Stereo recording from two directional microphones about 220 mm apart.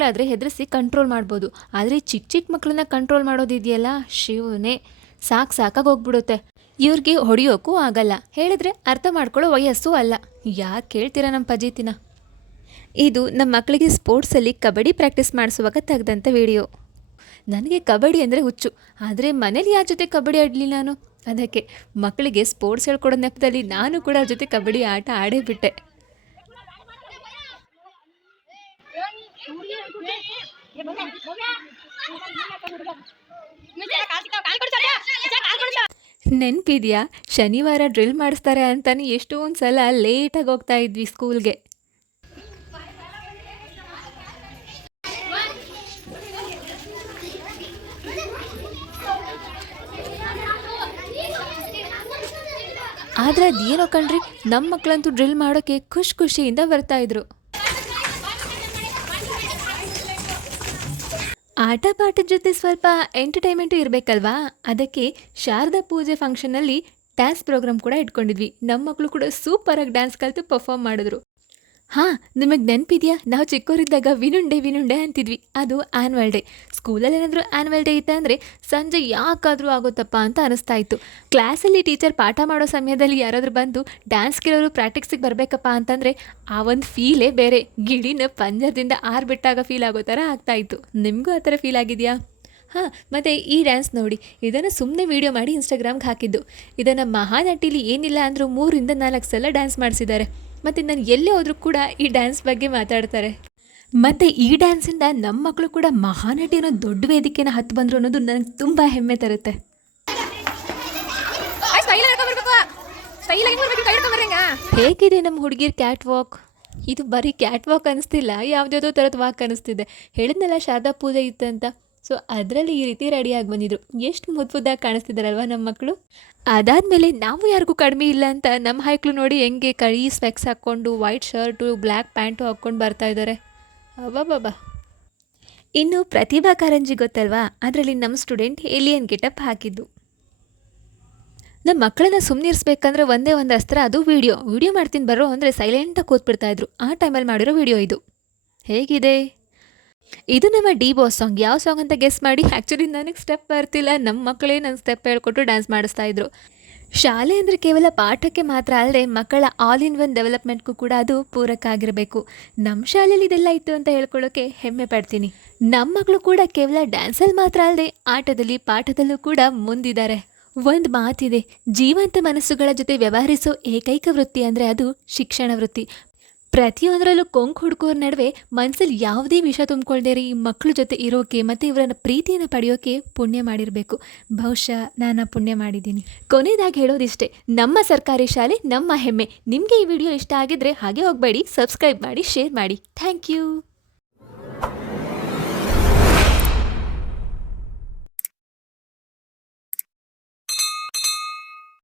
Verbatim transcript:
ಆದರೆ ಹೆದರಿಸಿ ಕಂಟ್ರೋಲ್ ಮಾಡ್ಬೋದು. ಆದರೆ ಚಿಕ್ಕ ಚಿಕ್ಕ ಮಕ್ಕಳನ್ನ ಕಂಟ್ರೋಲ್ ಮಾಡೋದಿದೆಯಲ್ಲ, ಶಿವನೇ, ಸಾಕು ಸಾಕಾಗಿ ಹೋಗ್ಬಿಡುತ್ತೆ. ಇವ್ರಿಗೆ ಹೊಡೆಯೋಕ್ಕೂ ಆಗಲ್ಲ, ಹೇಳಿದ್ರೆ ಅರ್ಥ ಮಾಡ್ಕೊಳ್ಳೋ ವಯಸ್ಸು ಅಲ್ಲ. ಯಾಕೆ ಕೇಳ್ತೀರಾ ನಮ್ಮ ಪಜೀತಿನ? ಇದು ನಮ್ಮ ಮಕ್ಕಳಿಗೆ ಸ್ಪೋರ್ಟ್ಸಲ್ಲಿ ಕಬಡ್ಡಿ ಪ್ರಾಕ್ಟೀಸ್ ಮಾಡಿಸುವಾಗ ತೆಗೆದಂಥ ವಿಡಿಯೋ. ನನಗೆ ಕಬಡ್ಡಿ ಅಂದರೆ ಹುಚ್ಚು, ಆದರೆ ಮನೇಲಿ ಯಾರ ಜೊತೆ ಕಬಡ್ಡಿ ಆಡಲಿ ನಾನು. ಅದಕ್ಕೆ ಮಕ್ಕಳಿಗೆ ಸ್ಪೋರ್ಟ್ಸ್ ಹೇಳ್ಕೊಡೋ ನೆಪದಲ್ಲಿ ನಾನು ಕೂಡ ಅವ್ರ ಜೊತೆ ಕಬಡ್ಡಿ ಆಟ ಆಡೇ ಬಿಟ್ಟೆ. ನೆನಪಿದೆಯಾ, ಶನಿವಾರ ಡ್ರಿಲ್ ಮಾಡಿಸ್ತಾರೆ ಅಂತಾನೆ ಎಷ್ಟೊಂದು ಸಲ ಲೇಟಾಗಿ ಹೋಗ್ತಾ ಇದ್ವಿ ಸ್ಕೂಲ್ಗೆ. ಆದರೆ ಅದೇನೋ ಕಣ್ರಿ, ನಮ್ಮ ಮಕ್ಕಳಂತೂ ಡ್ರಿಲ್ ಮಾಡೋಕ್ಕೆ ಖುಷಿ ಖುಷಿಯಿಂದ ಬರ್ತಾಯಿದ್ರು. ಆಟ ಪಾಠದ ಜೊತೆ ಸ್ವಲ್ಪ ಎಂಟರ್ಟೈನ್ಮೆಂಟು ಇರಬೇಕಲ್ವಾ, ಅದಕ್ಕೆ ಶಾರದಾ ಪೂಜೆ ಫಂಕ್ಷನಲ್ಲಿ ಡ್ಯಾನ್ಸ್ ಪ್ರೋಗ್ರಾಮ್ ಕೂಡ ಇಟ್ಕೊಂಡಿದ್ವಿ. ನಮ್ಮ ಮಕ್ಕಳು ಕೂಡ ಸೂಪರಾಗಿ ಡ್ಯಾನ್ಸ್ ಕಲಿತು ಪರ್ಫಾರ್ಮ್ ಮಾಡಿದ್ರು. ಹಾಂ, ನಿಮಗೆ ನೆನಪಿದೆಯಾ, ನಾವು ಚಿಕ್ಕವರಿದ್ದಾಗ ವಿನುಂಡೆ ವಿನುಂಡೆ ಅಂತಿದ್ವಿ. ಅದು ಆ್ಯನ್ವಲ್ ಡೇ. ಸ್ಕೂಲಲ್ಲಿ ಏನಾದರೂ ಆ್ಯನ್ವಲ್ ಡೇ ಇತ್ತು ಅಂದರೆ ಸಂಜೆ ಯಾಕಾದರೂ ಆಗುತ್ತಪ್ಪ ಅಂತ ಅನಿಸ್ತಾ ಇತ್ತು. ಕ್ಲಾಸಲ್ಲಿ ಟೀಚರ್ ಪಾಠ ಮಾಡೋ ಸಮಯದಲ್ಲಿ ಯಾರಾದರೂ ಬಂದು ಡ್ಯಾನ್ಸ್ಗಿರೋರು ಪ್ರಾಕ್ಟೀಸಿಗೆ ಬರಬೇಕಪ್ಪ ಅಂತಂದರೆ ಆ ಒಂದು ಫೀಲೇ ಬೇರೆ. ಗಿಳಿನ ಪಂಜರದಿಂದ ಆರ್ಬಿಟ್ಟಾಗ ಫೀಲ್ ಆಗೋ ಥರ ಆಗ್ತಾಯಿತ್ತು. ನಿಮಗೂ ಆ ಥರ ಫೀಲ್ ಆಗಿದೆಯಾ? ಹಾಂ, ಮತ್ತು ಈ ಡ್ಯಾನ್ಸ್ ನೋಡಿ, ಇದನ್ನು ಸುಮ್ಮನೆ ವೀಡಿಯೋ ಮಾಡಿ ಇನ್ಸ್ಟಾಗ್ರಾಮ್ಗೆ ಹಾಕಿದ್ದು. ಇದನ್ನು ಮಹಾನಟಿಲಿ ಏನಿಲ್ಲ ಅಂದರೂ ಮೂರಿಂದ ನಾಲ್ಕು ಸಲ ಡ್ಯಾನ್ಸ್ ಮಾಡಿಸಿದ್ದಾರೆ. ಮತ್ತು ನಾನು ಎಲ್ಲೇ ಹೋದರೂ ಕೂಡ ಈ ಡ್ಯಾನ್ಸ್ ಬಗ್ಗೆ ಮಾತಾಡ್ತಾರೆ. ಮತ್ತು ಈ ಡ್ಯಾನ್ಸಿಂದ ನಮ್ಮ ಮಕ್ಕಳು ಕೂಡ ಮಹಾನಟಿ ಅನ್ನೋ ದೊಡ್ಡ ವೇದಿಕೆನ ಹತ್ತು ಬಂದರು ಅನ್ನೋದು ನನಗೆ ತುಂಬ ಹೆಮ್ಮೆ ತರುತ್ತೆ. ಹೇಗಿದೆ ನಮ್ಮ ಹುಡುಗಿರ್ ಕ್ಯಾಟ್ ವಾಕ್? ಇದು ಬರೀ ಕ್ಯಾಟ್ ವಾಕ್ ಅನಿಸ್ತಿಲ್ಲ, ಯಾವುದ್ಯಾವುದೋ ಥರದ ವಾಕ್ ಅನಿಸ್ತಿದೆ. ಹೇಳಿದ್ನಲ್ಲ ಶಾರದಾ ಪೂಜೆ ಇತ್ತಂತ, ಸೊ ಅದರಲ್ಲಿ ಈ ರೀತಿ ರೆಡಿಯಾಗಿ ಬಂದಿದ್ರು. ಎಷ್ಟು ಮುದ್ದು ಮುದ್ದಾಗಿ ಕಾಣಿಸ್ತಿದ್ದಾರಲ್ವ ನಮ್ಮ ಮಕ್ಕಳು. ಅದಾದಮೇಲೆ ನಾವು ಯಾರಿಗೂ ಕಡಿಮೆ ಇಲ್ಲ ಅಂತ ನಮ್ಮ ಹೈಕ್ಳು ನೋಡಿ ಹೆಂಗೆ ಕಳಿ ಸ್ಪೆಕ್ಸ್ ಹಾಕ್ಕೊಂಡು ವೈಟ್ ಶರ್ಟು ಬ್ಲ್ಯಾಕ್ ಪ್ಯಾಂಟು ಹಾಕ್ಕೊಂಡು ಬರ್ತಾಯಿದ್ದಾರೆ. ಅಬ್ಬಬ್ಬಾ. ಇನ್ನು ಪ್ರತಿಭಾ ಕಾರಂಜಿ ಗೊತ್ತಲ್ವಾ, ಅದರಲ್ಲಿ ನಮ್ಮ ಸ್ಟೂಡೆಂಟ್ ಏಲಿಯನ್ ಗೆಟಪ್ ಹಾಕಿದ್ದು. ನಮ್ಮ ಮಕ್ಕಳನ್ನ ಸುಮ್ಮನಿರಿಸ್ಬೇಕಂದ್ರೆ ಒಂದೇ ಒಂದು ಅಸ್ತ್ರ, ಅದು ವೀಡಿಯೋ ವೀಡಿಯೋ ಮಾಡ್ತೀನಿ ಬರೋ ಅಂದರೆ ಸೈಲೆಂಟಾಗಿ ಕೂತ್ಬಿಡ್ತಾಯಿದ್ರು. ಆ ಟೈಮಲ್ಲಿ ಮಾಡಿರೋ ವೀಡಿಯೋ ಇದು. ಹೇಗಿದೆ ಇದು? ನಮ್ಮ ಡಿ ಬಾಸ್ ಸಾಂಗ್. ಯಾವ ಸಾಂಗ್ ಅಂತ ಗೆಸ್ ಮಾಡಿ. ಆ್ಯಕ್ಚುಲಿ ನನಗೆ ಸ್ಟೆಪ್ ಬರ್ತಿಲ್ಲ, ನಮ್ಮ ಮಕ್ಕಳೇ ನನ್ನ ಸ್ಟೆಪ್ ಹೇಳ್ಕೊಟ್ಟು ಡ್ಯಾನ್ಸ್ ಮಾಡಿಸ್ತಾಯಿದ್ರು. ಶಾಲೆ ಅಂದರೆ ಕೇವಲ ಪಾಠಕ್ಕೆ ಮಾತ್ರ ಅಲ್ಲದೆ ಮಕ್ಕಳ ಆಲ್ ಇನ್ ಒನ್ ಡೆವಲಪ್ಮೆಂಟ್ಗೂ ಕೂಡ ಅದು ಪೂರಕ ಆಗಿರಬೇಕು. ನಮ್ಮ ಶಾಲೆಯಲ್ಲಿ ಇದೆಲ್ಲ ಇತ್ತು ಅಂತ ಹೇಳ್ಕೊಳ್ಳೋಕ್ಕೆ ಹೆಮ್ಮೆ ಪಡ್ತೀನಿ. ನಮ್ಮ ಮಕ್ಕಳು ಕೂಡ ಕೇವಲ ಡ್ಯಾನ್ಸಲ್ಲಿ ಮಾತ್ರ ಅಲ್ಲದೆ ಆಟದಲ್ಲಿ ಪಾಠದಲ್ಲೂ ಕೂಡ ಮುಂದಿದ್ದಾರೆ. ಒಂದು ಮಾತಿದೆ, ಜೀವಂತ ಮನಸ್ಸುಗಳ ಜೊತೆ ವ್ಯವಹರಿಸೋ ಏಕೈಕ ವೃತ್ತಿ ಅಂದರೆ ಅದು ಶಿಕ್ಷಣ ವೃತ್ತಿ. ಪ್ರತಿಯೊಂದರಲ್ಲೂ ಕೊಂಕು ಹುಡುಕೋರ ನಡುವೆ ಮನಸ್ಸಲ್ಲಿ ಯಾವುದೇ ವಿಷ ತುಂಬಿಕೊಳ್ದೇ ಈ ಮಕ್ಕಳ ಜೊತೆ ಇರೋಕೆ ಮತ್ತು ಇವರನ್ನ ಪ್ರೀತಿಯನ್ನು ಪಡೆಯೋಕೆ ಪುಣ್ಯ ಮಾಡಿರಬೇಕು. ಬಹುಶಃ ನಾನು ಪುಣ್ಯ ಮಾಡಿದ್ದೀನಿ. ಕೊನೆಯದಾಗಿ ಹೇಳೋದಿಷ್ಟೇ, ನಮ್ಮ ಸರ್ಕಾರಿ ಶಾಲೆ ನಮ್ಮ ಹೆಮ್ಮೆ. ನಿಮಗೆ ಈ ವಿಡಿಯೋ ಇಷ್ಟ ಆಗಿದ್ರೆ ಹಾಗೆ ಹೋಗಬೇಡಿ, ಸಬ್ಸ್ಕ್ರೈಬ್ ಮಾಡಿ, ಶೇರ್ ಮಾಡಿ. Thank you.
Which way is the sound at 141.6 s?
40° right (ahead or behind).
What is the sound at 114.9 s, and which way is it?
A woman's voice, 35° right (ahead or behind).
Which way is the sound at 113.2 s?
15° left (ahead or behind).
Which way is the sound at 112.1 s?
15° left (ahead or behind).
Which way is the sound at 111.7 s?
10° left (ahead or behind).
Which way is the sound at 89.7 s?
50° right (ahead or behind).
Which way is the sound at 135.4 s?
35° right (ahead or behind).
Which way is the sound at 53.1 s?
45° right (ahead or behind).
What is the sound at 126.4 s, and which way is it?
A woman's voice, 45° right (ahead or behind).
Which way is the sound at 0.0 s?
45° right (ahead or behind).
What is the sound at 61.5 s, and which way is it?
Speech, 45° right (ahead or behind).